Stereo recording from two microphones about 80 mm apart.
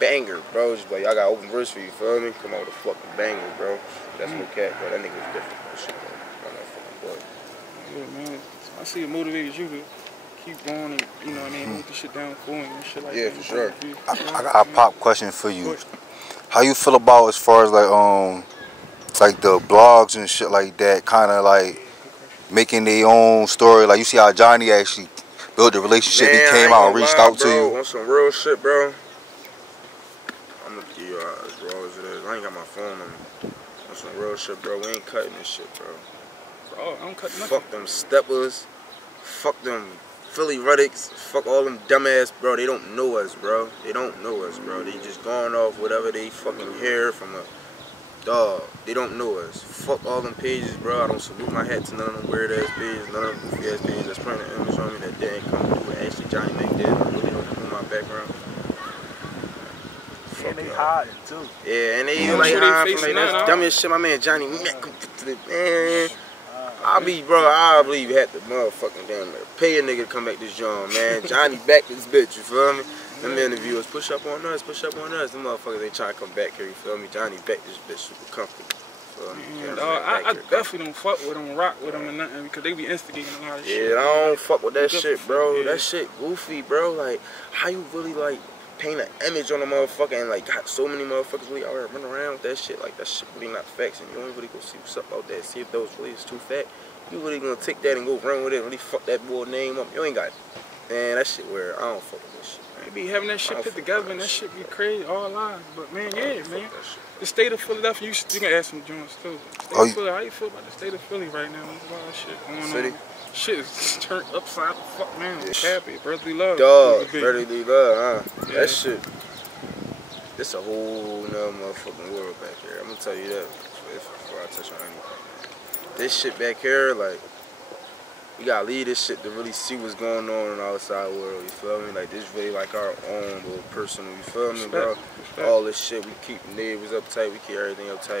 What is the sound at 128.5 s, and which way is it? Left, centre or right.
Speech, centre.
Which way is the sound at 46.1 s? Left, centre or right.
Centre.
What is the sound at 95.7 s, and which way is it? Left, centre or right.
Speech, centre.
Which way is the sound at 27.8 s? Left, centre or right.
Centre.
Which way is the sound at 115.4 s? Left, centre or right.
Centre.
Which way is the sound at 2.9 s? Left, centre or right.
Right.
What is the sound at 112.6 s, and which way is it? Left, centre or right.
Speech, centre.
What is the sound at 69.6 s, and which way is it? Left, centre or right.
Speech, centre.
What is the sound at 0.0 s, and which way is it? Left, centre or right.
Speech, centre.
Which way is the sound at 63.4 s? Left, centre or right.
Right.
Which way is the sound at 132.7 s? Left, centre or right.
Centre.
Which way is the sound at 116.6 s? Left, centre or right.
Centre.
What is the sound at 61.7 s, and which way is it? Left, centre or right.
Speech, centre.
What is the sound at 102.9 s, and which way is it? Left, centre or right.
Speech, centre.